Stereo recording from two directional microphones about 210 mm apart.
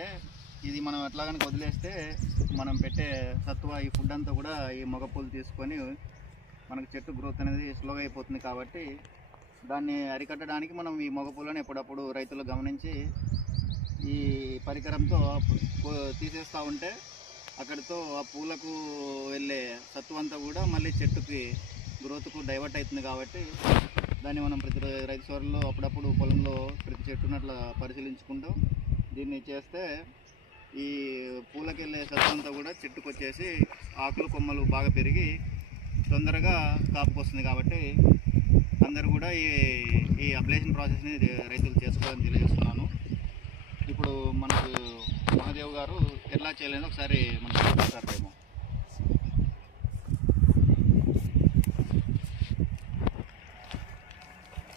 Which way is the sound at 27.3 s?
15° right (ahead or behind).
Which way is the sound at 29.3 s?
15° right (ahead or behind).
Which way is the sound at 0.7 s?
10° right (ahead or behind).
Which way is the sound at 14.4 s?
10° right (ahead or behind).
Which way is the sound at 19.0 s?
10° right (ahead or behind).